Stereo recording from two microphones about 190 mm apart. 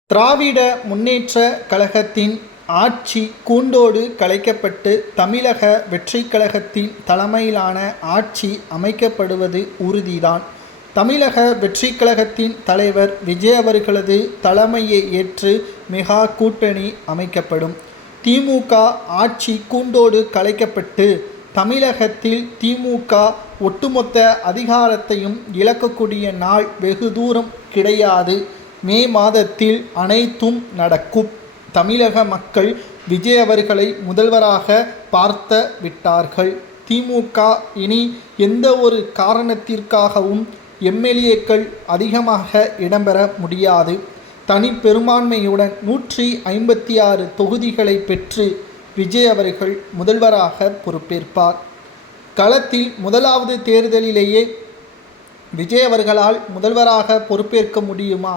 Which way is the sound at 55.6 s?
35° left (ahead or behind).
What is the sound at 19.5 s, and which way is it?
Speech, 35° left (ahead or behind).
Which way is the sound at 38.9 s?
35° left (ahead or behind).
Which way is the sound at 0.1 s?
30° left (ahead or behind).